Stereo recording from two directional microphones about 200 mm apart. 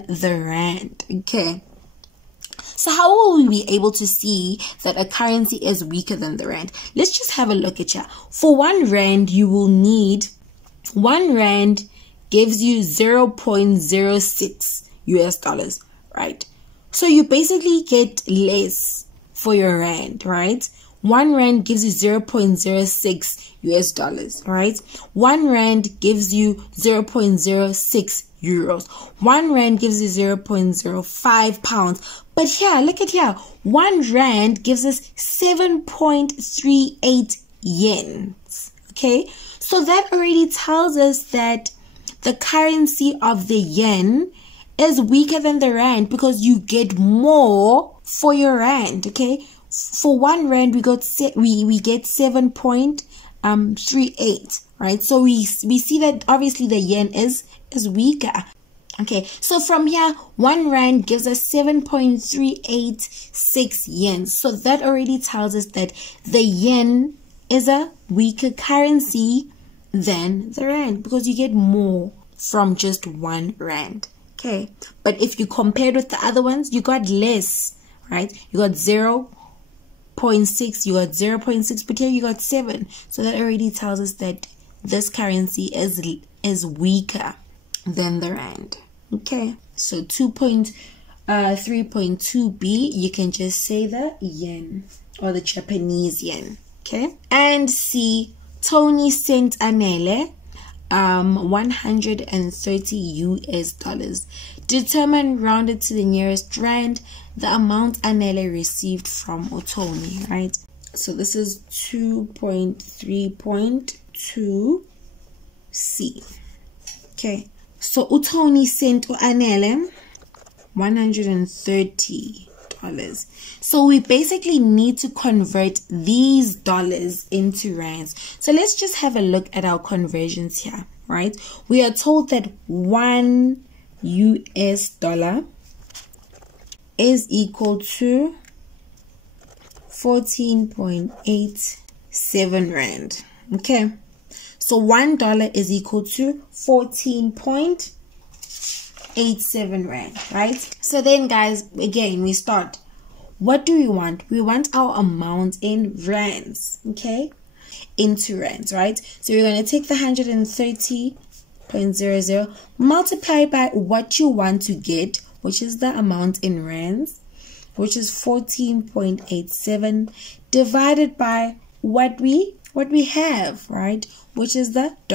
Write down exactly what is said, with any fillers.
the rand. Okay, so how will we be able to see that a currency is weaker than the rand? Let's just have a look at you. For one rand, you will need one rand gives you zero point zero six U S dollars, right? So you basically get less for your rand, right? One rand gives you zero point zero six U S dollars, right? One rand gives you zero point zero six euros. One rand gives you zero point zero five pounds. But here, look at here. One rand gives us seven point three eight yens. Okay, so that already tells us that the currency of the yen is weaker than the rand because you get more for your rand. Okay, for one rand we got we we get seven point three eight, right? So we we see that obviously the yen is is weaker. Okay, so from here, one rand gives us seven point three eight six yens. So that already tells us that the yen is a weaker currency than the rand because you get more from just one rand. Okay, but if you compared with the other ones, you got less, right? You got zero point six, you got zero point six, but here you got seven. So that already tells us that this currency is is weaker than the rand. Okay, so two point three point two B, you can just say the yen or the Japanese yen. Okay, and C, Tony sent Anele um one hundred thirty U S dollars. Determine, rounded to the nearest rand, the amount Anele received from Otoni, right? So this is two point three point two C. Okay, so Otoni sent to Anele one hundred thirty dollars. So we basically need to convert these dollars into rands. So let's just have a look at our conversions here, right? We are told that one U S dollar is equal to fourteen point eight seven rand. Okay, so one dollar is equal to fourteen point eight seven rand, right? So then guys, again we start. What do we want? We want our amount in rands, okay, into rands, right? So we're going to take the one hundred thirty point zero zero, multiply by what you want to get, which is the amount in rands, which is fourteen point eight seven, divided by what we what we have, right, which is the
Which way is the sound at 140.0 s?
45° left (ahead or behind).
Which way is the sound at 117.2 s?
45° left (ahead or behind).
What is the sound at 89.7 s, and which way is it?
Speech, 40° left (ahead or behind).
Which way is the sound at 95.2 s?
45° left (ahead or behind).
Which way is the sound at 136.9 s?
45° left (ahead or behind).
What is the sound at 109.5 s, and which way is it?
Speech, 40° left (ahead or behind).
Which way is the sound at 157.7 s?
40° left (ahead or behind).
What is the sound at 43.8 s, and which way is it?
A woman's voice, 30° left (ahead or behind).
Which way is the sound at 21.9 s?
25° left (ahead or behind).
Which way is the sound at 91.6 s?
40° left (ahead or behind).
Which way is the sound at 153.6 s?
40° left (ahead or behind).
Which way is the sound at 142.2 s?
45° left (ahead or behind).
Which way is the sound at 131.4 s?
35° left (ahead or behind).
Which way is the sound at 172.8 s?
40° left (ahead or behind).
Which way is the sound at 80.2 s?
30° left (ahead or behind).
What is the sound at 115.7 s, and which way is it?
Speech, 45° left (ahead or behind).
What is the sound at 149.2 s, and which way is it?
Speech, 45° left (ahead or behind).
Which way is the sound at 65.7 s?
35° left (ahead or behind).